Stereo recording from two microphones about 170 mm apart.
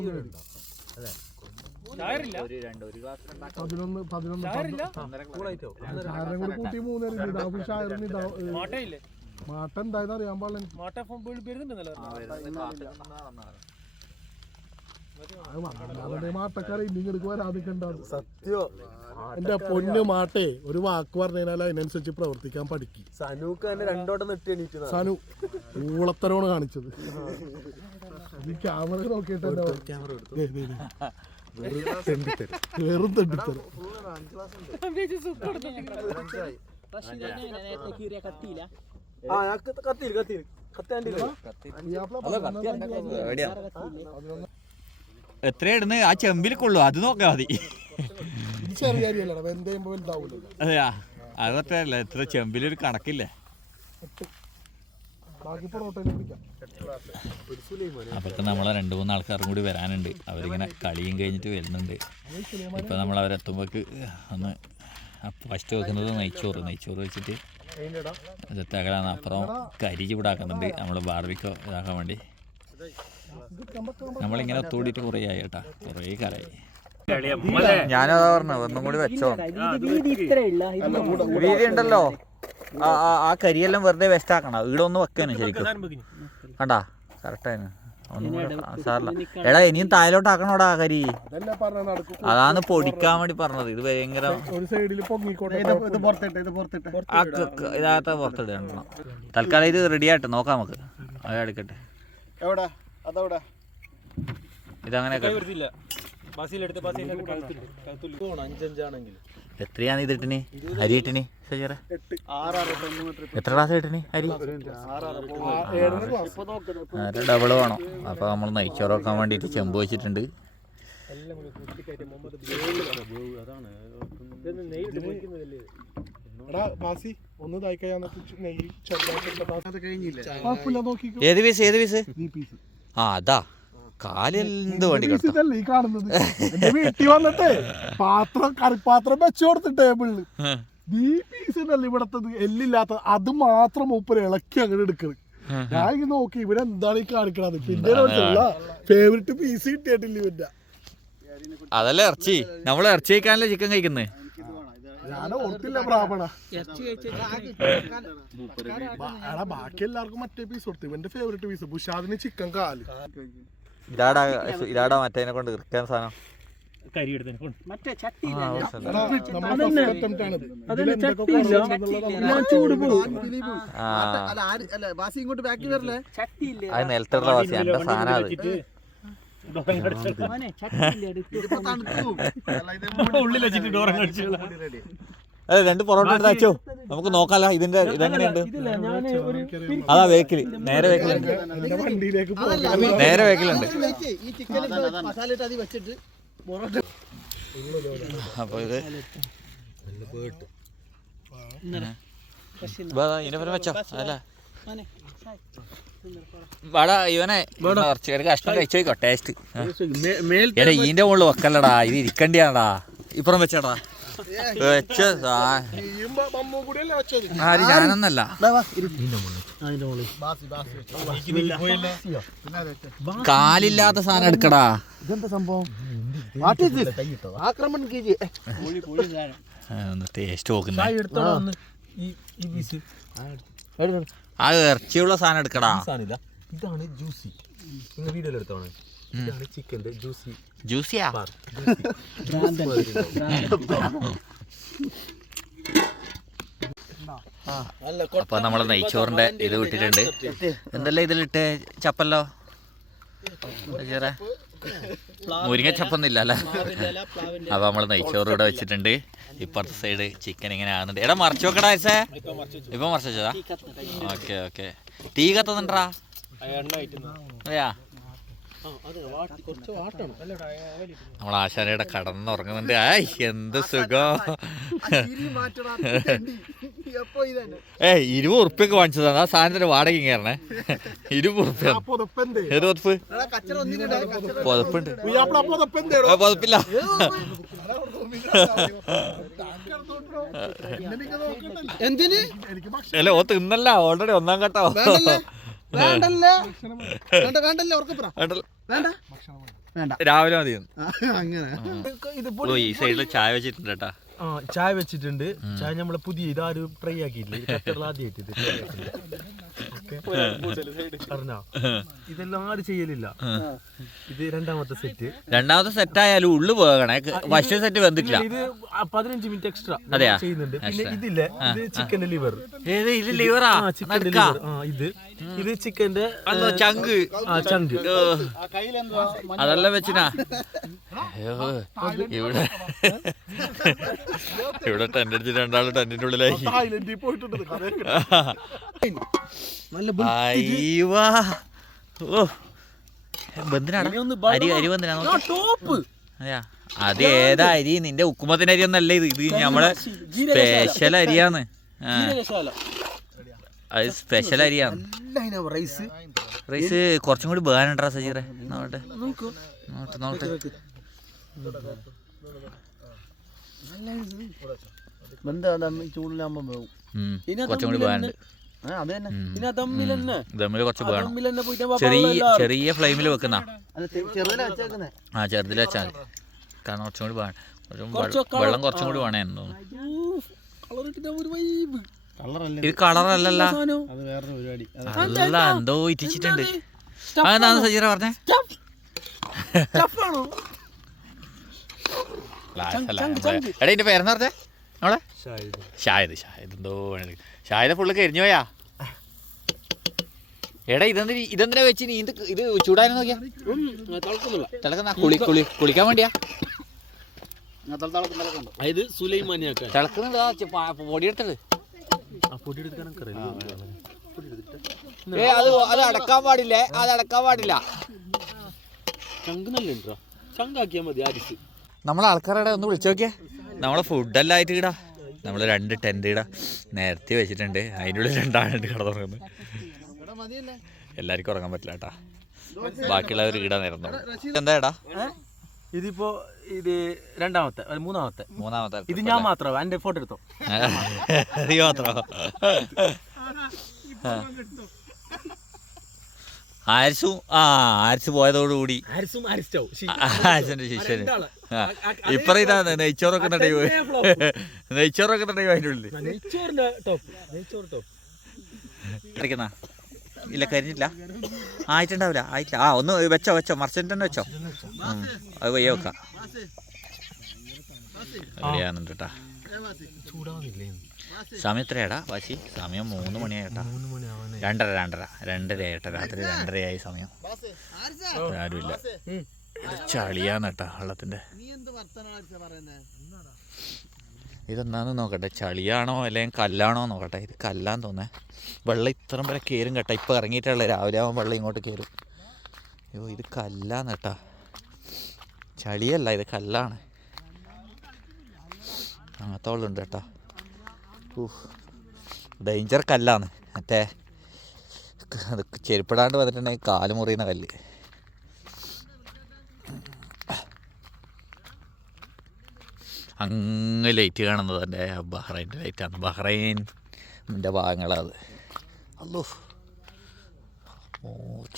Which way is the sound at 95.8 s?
90° left.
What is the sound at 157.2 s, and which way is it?
Speech, 80° right.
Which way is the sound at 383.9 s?
45° left (ahead or behind).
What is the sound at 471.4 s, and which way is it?
Speech, 10° right (ahead or behind).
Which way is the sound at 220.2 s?
25° left (ahead or behind).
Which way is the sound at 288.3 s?
15° right (ahead or behind).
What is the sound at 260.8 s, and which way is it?
Speech, centre (ahead or behind).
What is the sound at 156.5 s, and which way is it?
Speech, 65° right (ahead or behind).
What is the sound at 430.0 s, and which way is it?
Speech, 45° right (ahead or behind).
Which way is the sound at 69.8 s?
50° left (ahead or behind).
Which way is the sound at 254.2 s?
30° left (ahead or behind).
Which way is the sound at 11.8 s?
25° right (ahead or behind).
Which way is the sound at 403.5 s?
45° left (ahead or behind).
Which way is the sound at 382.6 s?
10° right (ahead or behind).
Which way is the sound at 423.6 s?
5° right (ahead or behind).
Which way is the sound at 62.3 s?
50° left (ahead or behind).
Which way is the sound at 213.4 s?
35° left (ahead or behind).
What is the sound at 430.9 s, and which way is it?
Speech, 10° right (ahead or behind).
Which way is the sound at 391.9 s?
5° right (ahead or behind).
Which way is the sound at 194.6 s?
10° right (ahead or behind).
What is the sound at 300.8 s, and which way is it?
Speech, 90° right.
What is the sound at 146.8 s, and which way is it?
Speech, 30° right (ahead or behind).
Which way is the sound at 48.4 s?
20° right (ahead or behind).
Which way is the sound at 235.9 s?
45° left (ahead or behind).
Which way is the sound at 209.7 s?
80° right.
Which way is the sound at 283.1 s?
80° left.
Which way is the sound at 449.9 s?
5° left (ahead or behind).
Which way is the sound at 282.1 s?
25° right (ahead or behind).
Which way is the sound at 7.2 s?
10° right (ahead or behind).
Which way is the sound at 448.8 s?
90° right.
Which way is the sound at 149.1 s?
55° right (ahead or behind).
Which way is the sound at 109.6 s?
10° left (ahead or behind).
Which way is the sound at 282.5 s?
10° right (ahead or behind).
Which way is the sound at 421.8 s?
20° right (ahead or behind).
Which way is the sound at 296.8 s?
5° right (ahead or behind).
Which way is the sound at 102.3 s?
35° left (ahead or behind).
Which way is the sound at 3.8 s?
25° left (ahead or behind).